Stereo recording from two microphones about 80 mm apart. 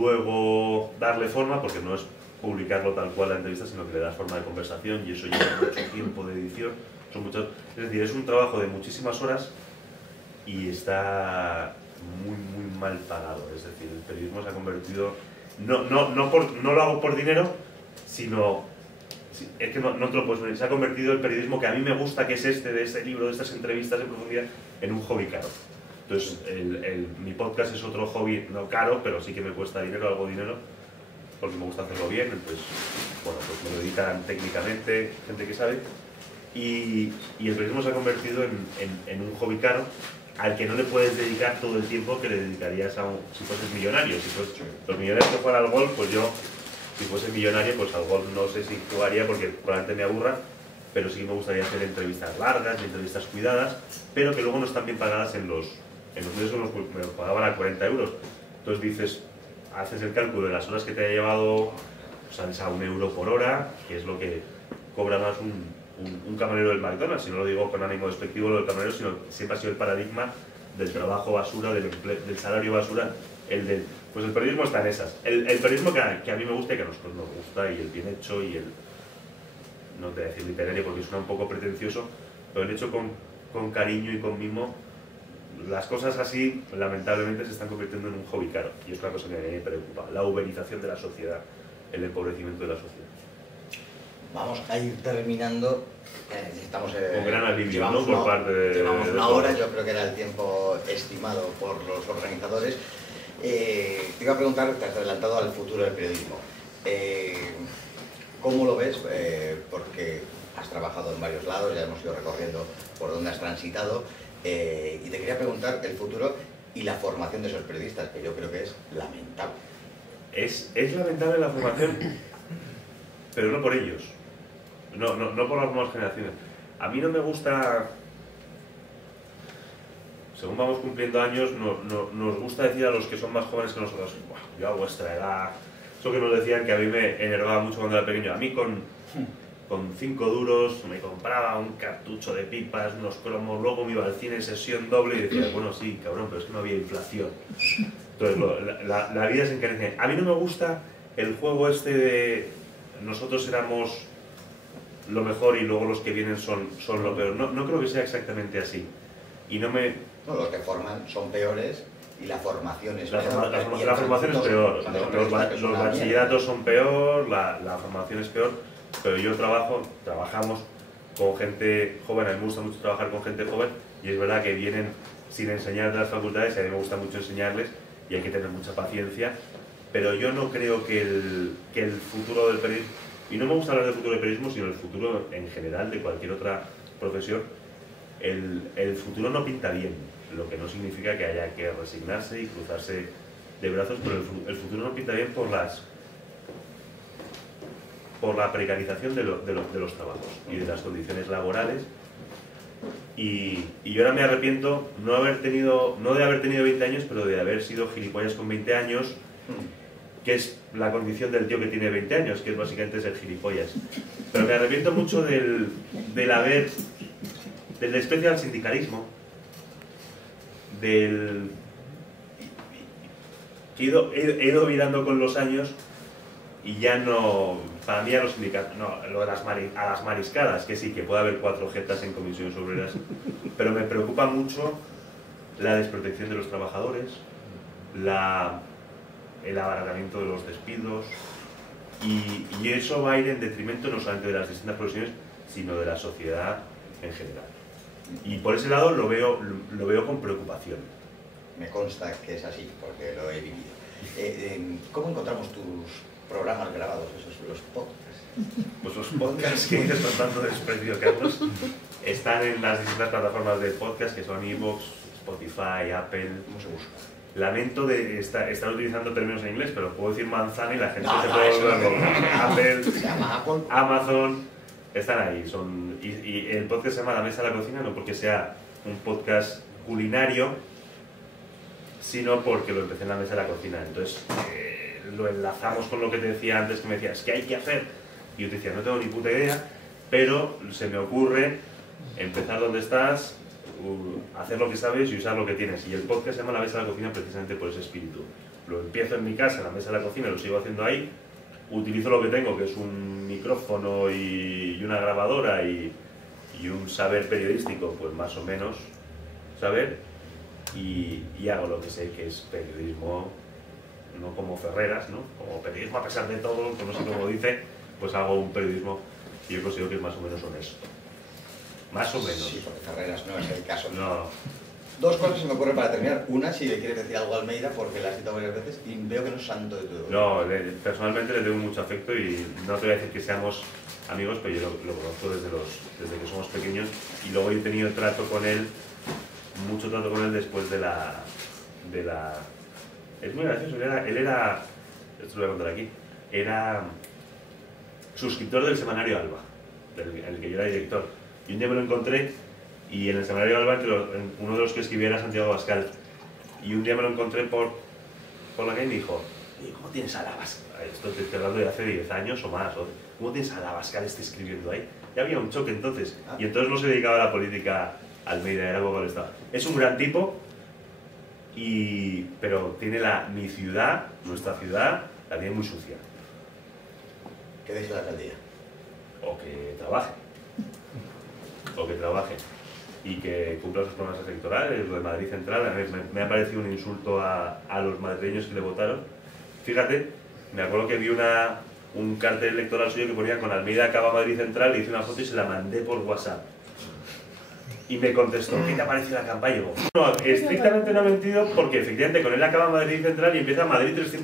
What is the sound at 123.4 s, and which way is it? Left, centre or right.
Speech, centre.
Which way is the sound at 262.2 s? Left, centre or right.
Centre.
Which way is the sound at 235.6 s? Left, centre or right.
Centre.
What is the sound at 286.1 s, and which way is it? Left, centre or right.
A man's voice, centre.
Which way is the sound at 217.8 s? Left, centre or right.
Centre.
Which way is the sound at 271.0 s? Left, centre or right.
Centre.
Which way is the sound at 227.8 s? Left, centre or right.
Centre.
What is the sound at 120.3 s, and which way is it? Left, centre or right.
Speech, left.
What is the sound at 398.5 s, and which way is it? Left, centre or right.
Speech, centre.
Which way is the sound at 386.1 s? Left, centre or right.
Centre.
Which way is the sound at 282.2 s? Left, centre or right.
Centre.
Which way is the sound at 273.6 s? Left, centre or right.
Centre.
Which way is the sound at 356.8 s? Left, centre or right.
Centre.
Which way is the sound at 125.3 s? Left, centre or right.
Centre.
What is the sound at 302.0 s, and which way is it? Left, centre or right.
A man's voice, centre.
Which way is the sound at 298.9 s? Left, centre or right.
Centre.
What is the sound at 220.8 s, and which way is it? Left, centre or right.
Speech, centre.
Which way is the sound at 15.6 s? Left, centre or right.
Left.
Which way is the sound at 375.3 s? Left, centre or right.
Left.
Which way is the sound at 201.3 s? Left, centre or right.
Centre.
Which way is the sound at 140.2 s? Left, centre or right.
Centre.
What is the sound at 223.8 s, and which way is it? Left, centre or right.
A man's voice, centre.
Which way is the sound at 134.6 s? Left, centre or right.
Centre.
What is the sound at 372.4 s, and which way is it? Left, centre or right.
Speech, centre.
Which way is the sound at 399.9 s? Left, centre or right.
Centre.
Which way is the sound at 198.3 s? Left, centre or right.
Centre.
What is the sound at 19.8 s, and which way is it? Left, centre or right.
A man's voice, centre.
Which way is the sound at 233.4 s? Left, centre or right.
Right.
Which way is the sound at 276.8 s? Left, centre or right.
Centre.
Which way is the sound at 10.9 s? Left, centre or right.
Centre.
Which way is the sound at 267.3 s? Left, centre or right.
Centre.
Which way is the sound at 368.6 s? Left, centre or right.
Centre.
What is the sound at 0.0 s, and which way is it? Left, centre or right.
A man's voice, centre.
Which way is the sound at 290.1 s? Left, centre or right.
Centre.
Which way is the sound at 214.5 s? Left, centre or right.
Centre.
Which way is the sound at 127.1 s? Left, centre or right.
Left.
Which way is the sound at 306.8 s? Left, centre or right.
Left.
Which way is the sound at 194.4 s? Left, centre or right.
Centre.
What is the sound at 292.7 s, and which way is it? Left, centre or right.
Speech, centre.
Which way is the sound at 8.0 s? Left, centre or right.
Centre.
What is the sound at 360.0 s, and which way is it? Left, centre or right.
Speech, centre.